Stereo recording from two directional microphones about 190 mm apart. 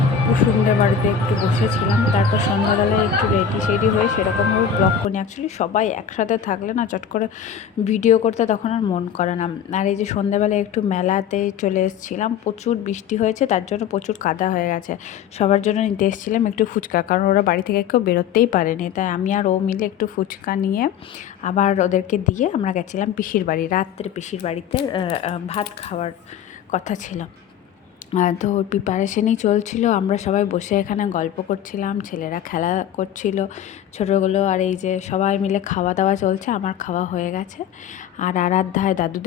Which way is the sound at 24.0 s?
35° left (ahead or behind).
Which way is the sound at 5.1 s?
40° left (ahead or behind).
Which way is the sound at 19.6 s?
45° left (ahead or behind).